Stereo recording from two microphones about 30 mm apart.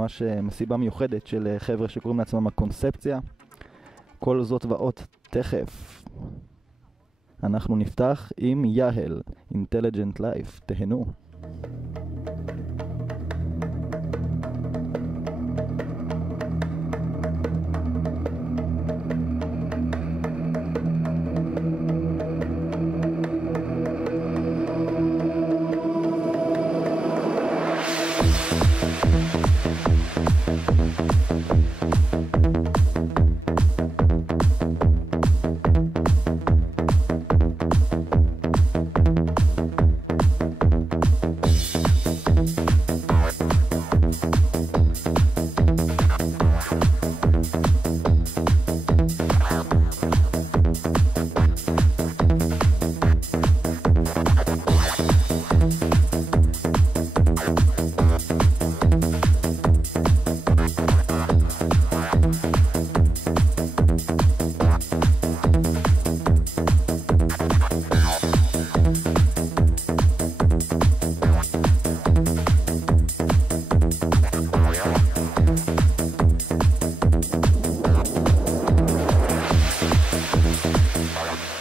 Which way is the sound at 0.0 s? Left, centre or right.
Centre.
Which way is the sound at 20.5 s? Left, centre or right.
Right.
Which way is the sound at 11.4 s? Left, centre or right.
Right.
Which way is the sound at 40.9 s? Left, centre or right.
Right.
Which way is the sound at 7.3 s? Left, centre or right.
Centre.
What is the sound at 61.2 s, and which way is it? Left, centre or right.
Music, right.